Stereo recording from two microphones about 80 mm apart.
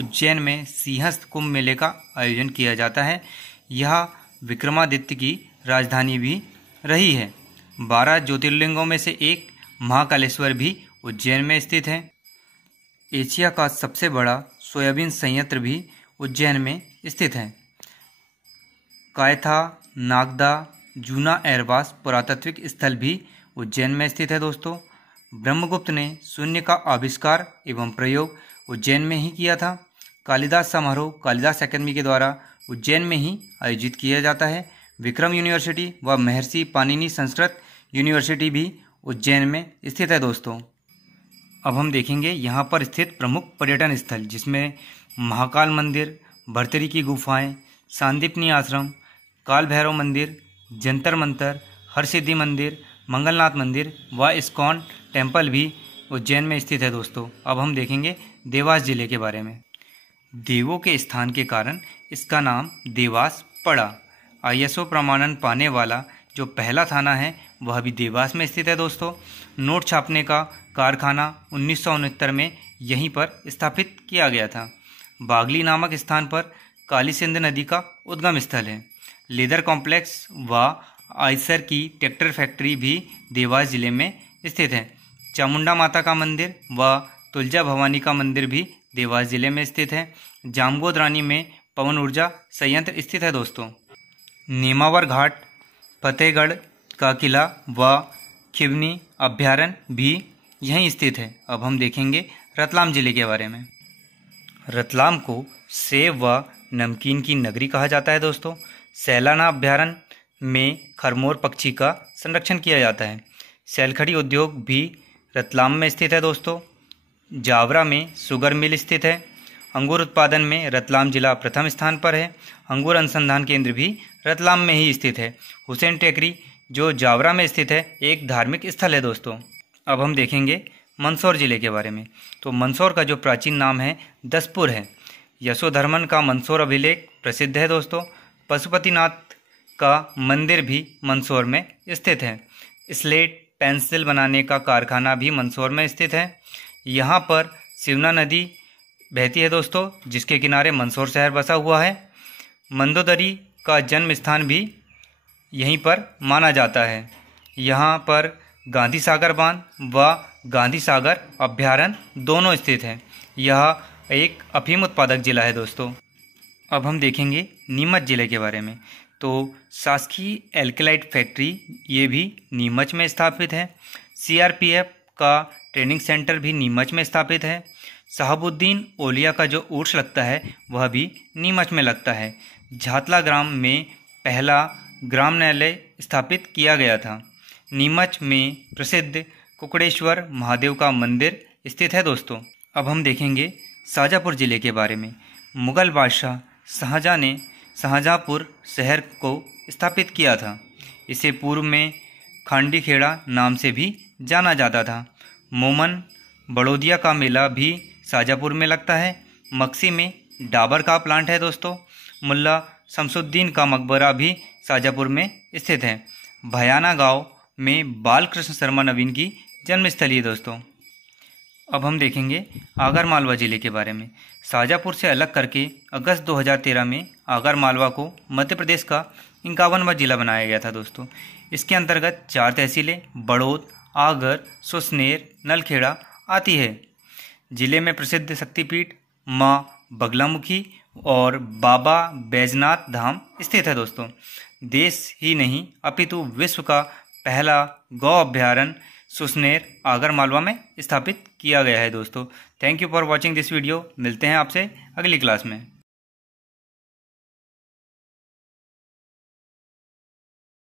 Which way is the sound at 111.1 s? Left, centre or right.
Left.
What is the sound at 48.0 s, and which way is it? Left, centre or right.
A man's voice, left.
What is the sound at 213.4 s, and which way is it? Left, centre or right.
A man's voice, left.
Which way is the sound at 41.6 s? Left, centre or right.
Left.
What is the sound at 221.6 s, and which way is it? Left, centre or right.
A man's voice, left.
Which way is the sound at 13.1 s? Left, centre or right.
Left.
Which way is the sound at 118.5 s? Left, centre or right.
Left.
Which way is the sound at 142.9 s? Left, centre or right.
Left.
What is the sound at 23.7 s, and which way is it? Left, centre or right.
Speech, left.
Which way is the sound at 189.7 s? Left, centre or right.
Left.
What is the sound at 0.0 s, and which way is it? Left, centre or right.
Speech, left.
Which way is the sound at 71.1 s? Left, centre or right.
Left.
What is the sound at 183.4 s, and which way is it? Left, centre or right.
Speech, left.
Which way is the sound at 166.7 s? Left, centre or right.
Left.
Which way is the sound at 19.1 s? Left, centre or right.
Left.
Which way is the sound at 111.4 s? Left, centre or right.
Left.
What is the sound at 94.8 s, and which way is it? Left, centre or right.
Speech, left.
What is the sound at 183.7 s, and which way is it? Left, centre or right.
Speech, left.